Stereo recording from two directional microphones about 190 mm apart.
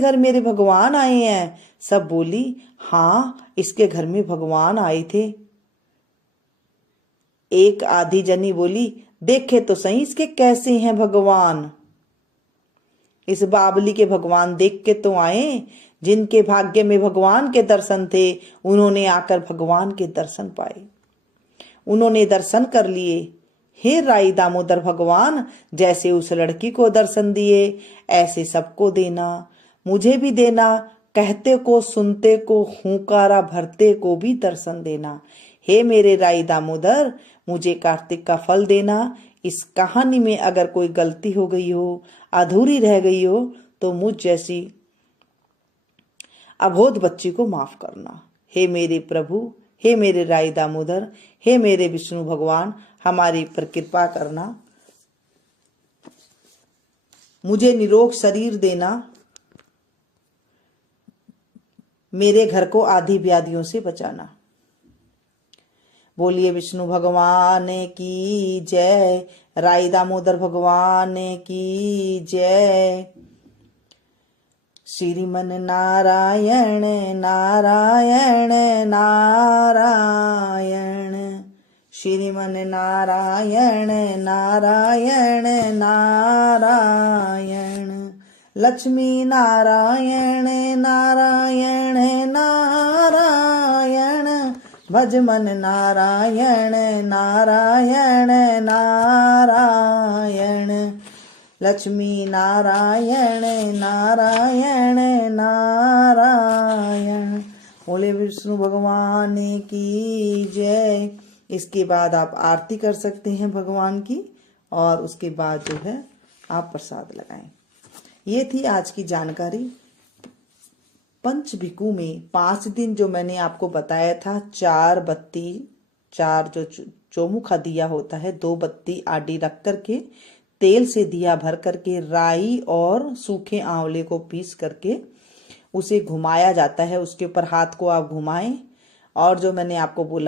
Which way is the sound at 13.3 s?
45° left (ahead or behind).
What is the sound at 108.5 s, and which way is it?
Speech, 40° left (ahead or behind).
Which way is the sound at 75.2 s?
30° left (ahead or behind).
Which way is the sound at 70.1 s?
35° left (ahead or behind).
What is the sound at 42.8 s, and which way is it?
A man's voice, 40° left (ahead or behind).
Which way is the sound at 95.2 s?
45° left (ahead or behind).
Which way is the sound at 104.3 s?
30° left (ahead or behind).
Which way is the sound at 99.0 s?
40° left (ahead or behind).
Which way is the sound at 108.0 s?
30° left (ahead or behind).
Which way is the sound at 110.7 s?
40° left (ahead or behind).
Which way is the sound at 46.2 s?
40° left (ahead or behind).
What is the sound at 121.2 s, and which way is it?
Speech, 35° left (ahead or behind).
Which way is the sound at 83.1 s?
45° left (ahead or behind).